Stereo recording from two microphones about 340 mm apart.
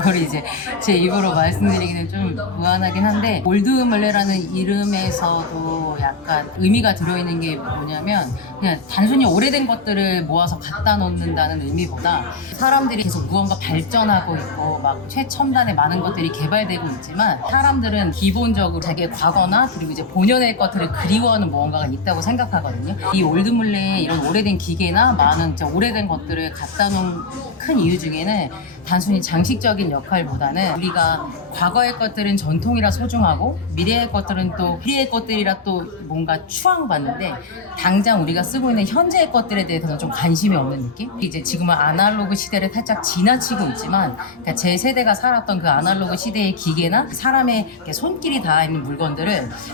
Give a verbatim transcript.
그걸 이제 제 입으로 말씀드리기는 좀 무한하긴 한데, 올드멀레라는 이름에서도 약간 의미가 들어있는 게 뭐냐면, 그냥 단순히 오래된 것들을 모아서 갖다 놓는다는 의미보다 사람들이 계속 무언가 발전하고 있고 막 최첨단의 많은 것들이 개발되고 있지만, 사람들은 기본적으로 자기의 과거나 그리고 이제 본연의 것들을 그리워하는 무언가가 있다고 생각하거든요. 이 올드멀레의 이런 오래된 기계나 많은 오래된 것들을 갖다 놓은 큰 이유 중에는 단순히 장식적인 역할보다는 우리가 과거의 것들은 전통이라 소중하고 미래의 것들은 또 미래의 것들이라 또 뭔가 추앙받는데, 당장 우리가 쓰고 있는 현재의 것들에 대해서는 좀 관심이 없는 느낌? 이제 지금은 아날로그 시대를 살짝 지나치고 있지만, 그러니까 제 세대가 살았던 그 아날로그 시대의 기계나 사람의 손길이 닿아 있는 물건들을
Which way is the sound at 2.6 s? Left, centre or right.
Left.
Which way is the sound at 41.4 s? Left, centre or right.
Left.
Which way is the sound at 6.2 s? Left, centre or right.
Left.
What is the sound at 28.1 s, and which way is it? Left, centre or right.
Speech, left.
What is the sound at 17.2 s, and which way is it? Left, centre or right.
Speech, left.